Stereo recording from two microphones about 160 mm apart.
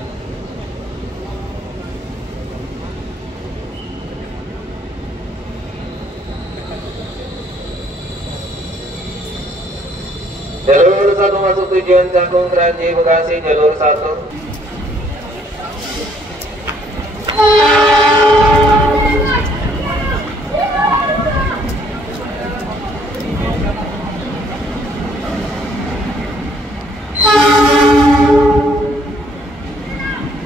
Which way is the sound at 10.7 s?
55° right (ahead or behind).